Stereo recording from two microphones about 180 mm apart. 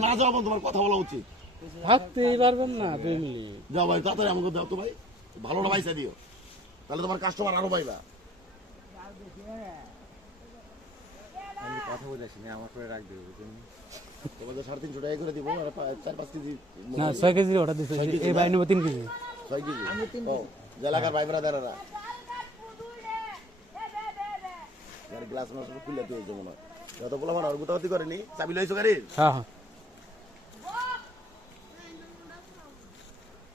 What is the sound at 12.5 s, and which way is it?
Speech, 15° right (ahead or behind).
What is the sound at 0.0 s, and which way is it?
A man's voice, 40° right (ahead or behind).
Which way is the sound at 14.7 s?
30° right (ahead or behind).